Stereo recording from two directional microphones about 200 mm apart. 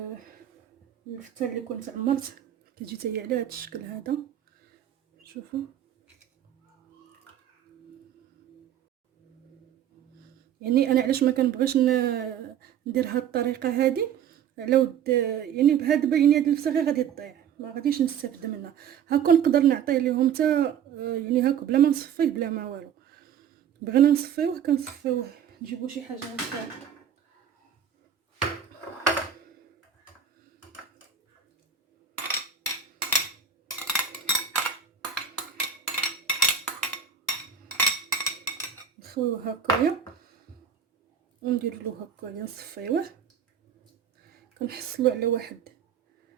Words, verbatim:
الفتة اللي كنت عمرت كتجي حتى هي على هذا الشكل هذا. شوفوا يعني انا علاش ما كنبغيش ندير هاد الطريقه هذه على ود يعني بهذا يعني هاد الفتة غير غادي تضيع، ما غاديش نستافد منها. هاكا نقدر نعطيه ليهم حتى يعني هاكا بلا ما نصفيه بلا ما والو. بغينا نصفيوه كنصفيوه، نجيبو شي حاجه هكا نخويوه هكايا ونديرو له هكايا نصفيوه، كنحصلو على واحد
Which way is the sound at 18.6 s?
50° right (ahead or behind).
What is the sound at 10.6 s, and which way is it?
Speech, 50° right (ahead or behind).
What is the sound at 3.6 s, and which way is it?
Speech, 50° right (ahead or behind).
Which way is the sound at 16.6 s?
50° right (ahead or behind).